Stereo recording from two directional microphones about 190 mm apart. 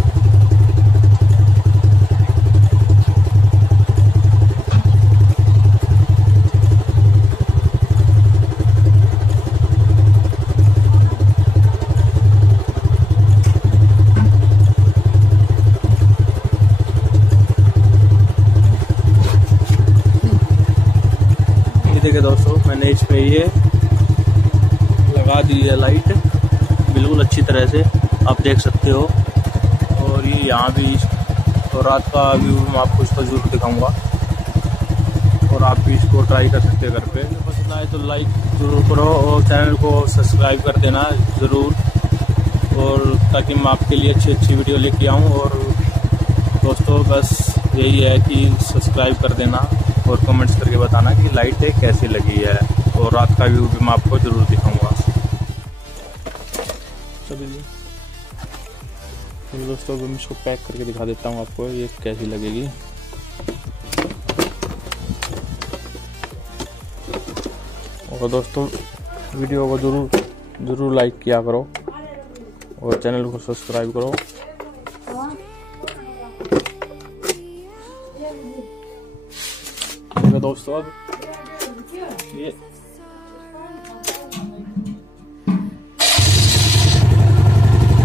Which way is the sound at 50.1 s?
10° left (ahead or behind).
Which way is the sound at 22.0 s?
15° left (ahead or behind).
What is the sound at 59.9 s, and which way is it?
Speech, 10° left (ahead or behind).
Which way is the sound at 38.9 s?
15° left (ahead or behind).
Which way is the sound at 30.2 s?
15° left (ahead or behind).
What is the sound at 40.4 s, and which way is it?
Speech, 25° left (ahead or behind).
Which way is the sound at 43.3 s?
25° left (ahead or behind).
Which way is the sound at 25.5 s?
20° left (ahead or behind).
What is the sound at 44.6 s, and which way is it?
Speech, 25° left (ahead or behind).